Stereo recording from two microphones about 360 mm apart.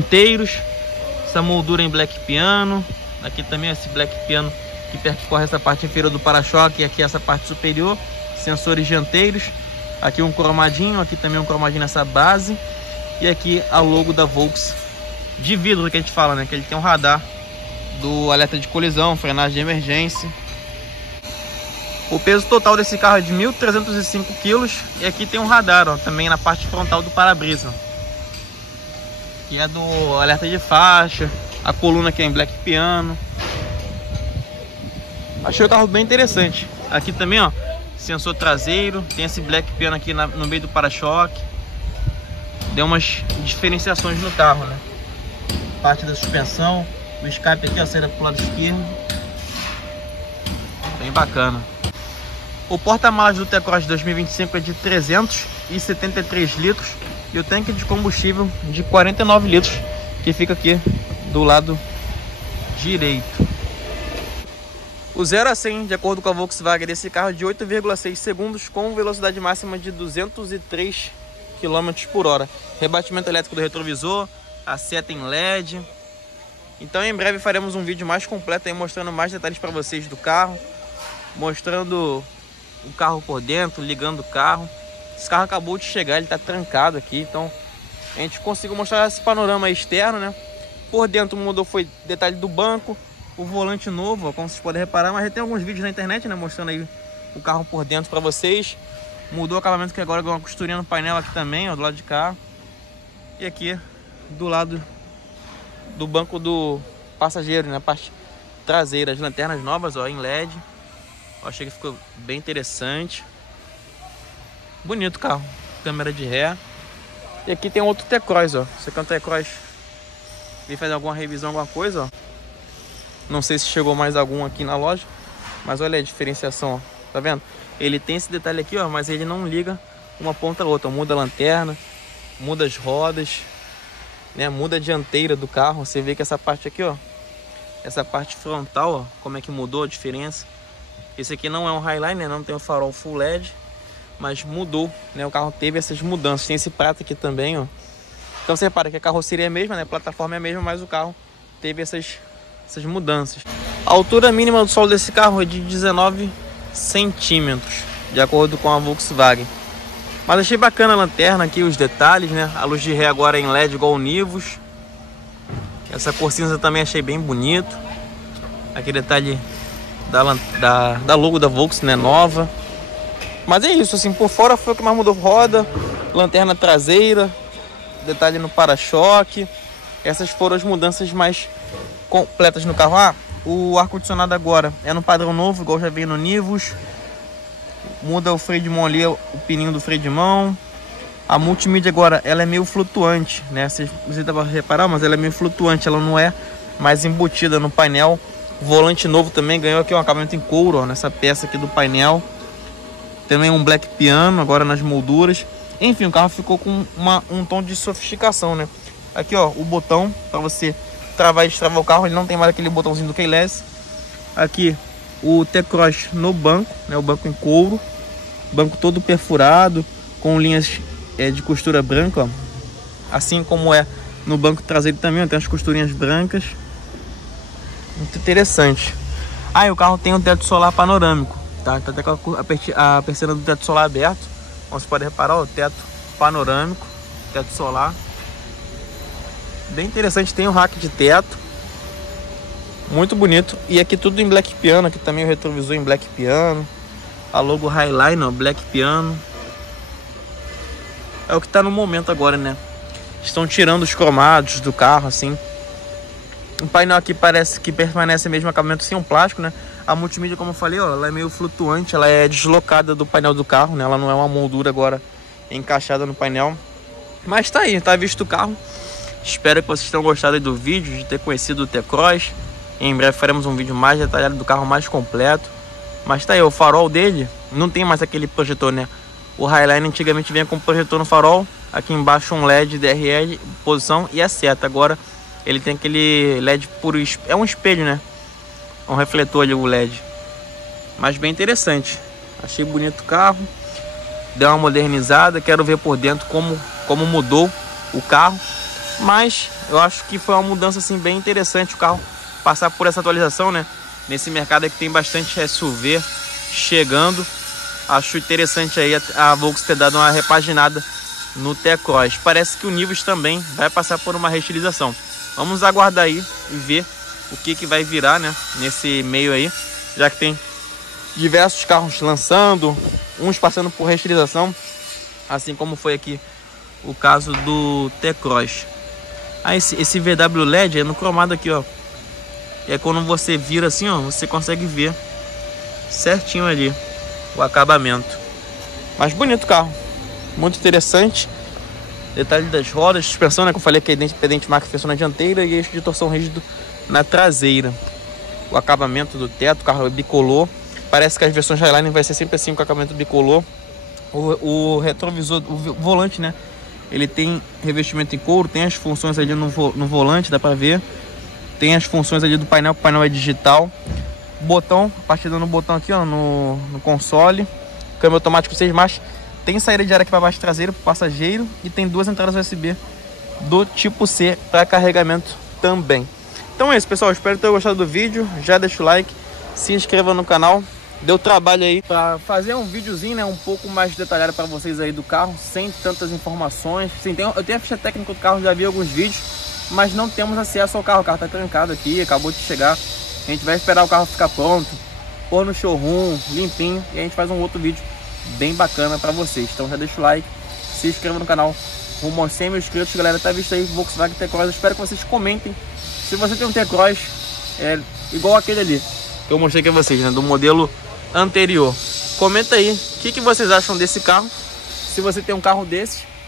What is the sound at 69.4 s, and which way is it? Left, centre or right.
A man's voice, centre.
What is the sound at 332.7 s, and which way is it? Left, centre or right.
Speech, centre.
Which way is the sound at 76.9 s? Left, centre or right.
Centre.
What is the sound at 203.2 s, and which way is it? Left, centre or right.
Speech, centre.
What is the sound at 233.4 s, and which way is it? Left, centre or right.
Speech, centre.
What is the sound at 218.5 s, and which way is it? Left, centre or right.
Speech, centre.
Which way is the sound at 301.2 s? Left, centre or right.
Centre.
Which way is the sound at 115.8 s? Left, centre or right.
Centre.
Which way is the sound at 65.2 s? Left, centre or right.
Centre.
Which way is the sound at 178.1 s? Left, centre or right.
Centre.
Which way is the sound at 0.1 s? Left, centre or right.
Centre.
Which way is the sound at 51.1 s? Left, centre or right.
Centre.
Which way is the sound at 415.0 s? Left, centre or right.
Centre.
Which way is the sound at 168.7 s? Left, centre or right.
Centre.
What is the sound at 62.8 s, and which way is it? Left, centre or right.
Speech, centre.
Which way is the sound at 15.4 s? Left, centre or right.
Centre.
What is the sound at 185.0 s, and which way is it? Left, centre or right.
Speech, centre.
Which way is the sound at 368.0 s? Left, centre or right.
Centre.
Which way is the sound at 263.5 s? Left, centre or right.
Centre.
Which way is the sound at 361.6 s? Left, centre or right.
Centre.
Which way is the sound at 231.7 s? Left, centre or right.
Left.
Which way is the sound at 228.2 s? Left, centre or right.
Centre.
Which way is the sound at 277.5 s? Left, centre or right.
Centre.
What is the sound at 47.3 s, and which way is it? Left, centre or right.
Speech, left.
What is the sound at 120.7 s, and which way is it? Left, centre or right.
Speech, centre.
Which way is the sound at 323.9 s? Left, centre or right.
Centre.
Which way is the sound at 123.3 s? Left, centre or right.
Centre.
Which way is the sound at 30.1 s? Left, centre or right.
Centre.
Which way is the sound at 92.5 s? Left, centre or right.
Centre.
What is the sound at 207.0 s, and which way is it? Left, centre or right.
Speech, centre.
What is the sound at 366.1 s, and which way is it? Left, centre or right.
Speech, left.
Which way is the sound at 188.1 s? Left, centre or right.
Centre.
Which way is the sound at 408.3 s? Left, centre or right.
Centre.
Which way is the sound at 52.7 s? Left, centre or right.
Centre.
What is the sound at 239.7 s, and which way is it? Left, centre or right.
Speech, centre.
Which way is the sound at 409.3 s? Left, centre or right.
Left.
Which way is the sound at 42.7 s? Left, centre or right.
Centre.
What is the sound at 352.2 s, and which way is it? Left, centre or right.
Speech, left.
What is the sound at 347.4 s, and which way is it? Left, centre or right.
A man's voice, centre.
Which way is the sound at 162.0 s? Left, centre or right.
Centre.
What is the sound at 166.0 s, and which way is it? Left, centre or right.
Speech, centre.